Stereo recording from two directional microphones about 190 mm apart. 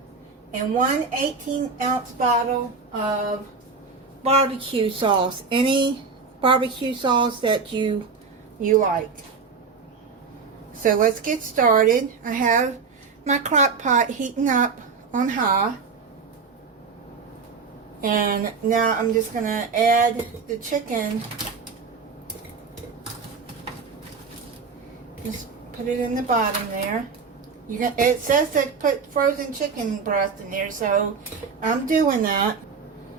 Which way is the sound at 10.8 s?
45° right (ahead or behind).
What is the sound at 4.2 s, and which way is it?
Speech, 35° right (ahead or behind).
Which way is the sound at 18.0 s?
45° right (ahead or behind).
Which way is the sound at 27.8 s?
45° right (ahead or behind).